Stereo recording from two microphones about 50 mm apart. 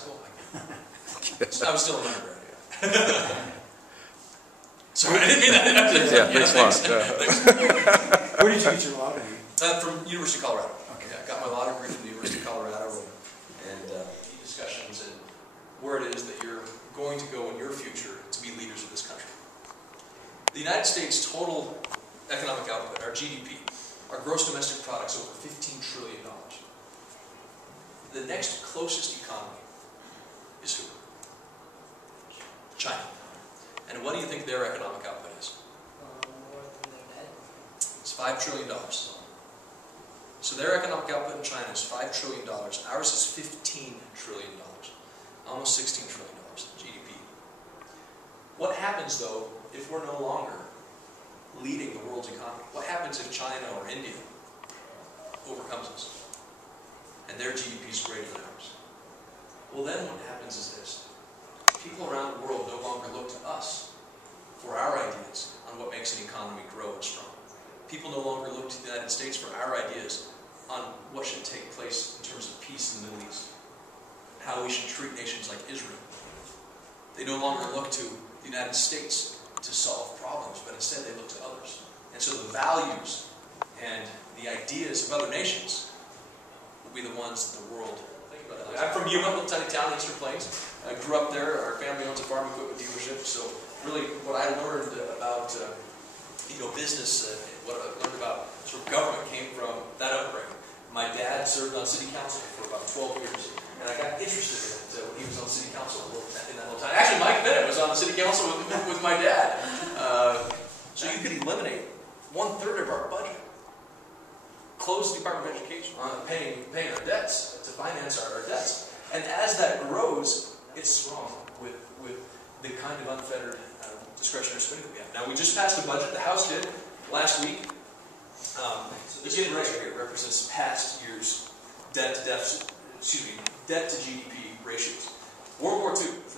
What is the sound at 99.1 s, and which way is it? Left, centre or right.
A man's voice, left.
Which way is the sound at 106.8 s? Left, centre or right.
Left.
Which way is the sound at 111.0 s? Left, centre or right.
Left.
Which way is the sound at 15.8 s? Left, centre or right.
Centre.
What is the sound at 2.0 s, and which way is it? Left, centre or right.
A man's voice, right.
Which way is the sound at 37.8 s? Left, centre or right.
Centre.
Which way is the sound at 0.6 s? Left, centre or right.
Right.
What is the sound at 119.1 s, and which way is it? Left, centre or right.
A man's voice, left.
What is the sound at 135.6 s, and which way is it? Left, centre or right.
Speech, left.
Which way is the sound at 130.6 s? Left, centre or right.
Left.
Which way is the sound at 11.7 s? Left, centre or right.
Centre.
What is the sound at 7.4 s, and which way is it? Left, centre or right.
A man's voice, right.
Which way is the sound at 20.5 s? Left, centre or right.
Centre.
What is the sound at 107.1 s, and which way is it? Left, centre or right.
A man's voice, centre.